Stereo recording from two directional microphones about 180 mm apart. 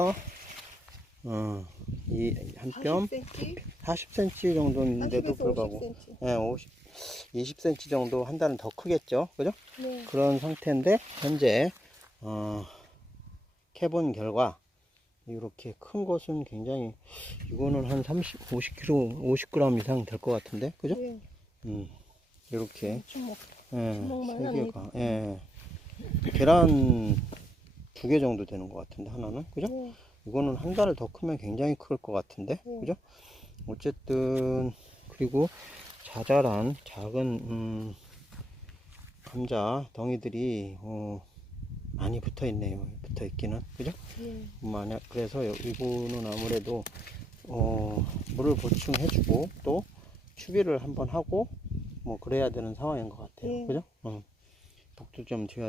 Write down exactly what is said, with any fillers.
어, 이 한 뼘 사십 센티미터 정도인데도 불구하고 네, 오십, 이십 센티미터 정도 한 달은 더 크겠죠, 그죠? 네. 그런 상태인데 현재 어, 캐본 결과 이렇게 큰 것은 굉장히 이거는 한 삼십, 오십 킬로그램, 오십 그램 이상 될 것 같은데, 그죠? 네. 음, 이렇게 주먹, 예, 세 개가, 예, 계란 두 개 정도 되는 것 같은데 하나는, 그죠? 네. 이거는 한 달을 더 크면 굉장히 클 것 같은데, 네. 그죠? 어쨌든 그리고 자잘한 작은 음, 감자 덩이들이 어, 많이 붙어 있네요. 붙어 있기는, 그죠? 네. 만약 그래서 이거는 아무래도 어, 물을 보충해주고 또 추비를 한번 하고 뭐 그래야 되는 상황인 것 같아요. 네. 그죠? 어, 복도 좀 줘야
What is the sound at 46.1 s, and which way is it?
Speech, 10° right (ahead or behind).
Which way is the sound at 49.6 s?
5° left (ahead or behind).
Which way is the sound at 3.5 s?
15° right (ahead or behind).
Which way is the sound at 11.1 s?
30° right (ahead or behind).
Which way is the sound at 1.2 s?
15° right (ahead or behind).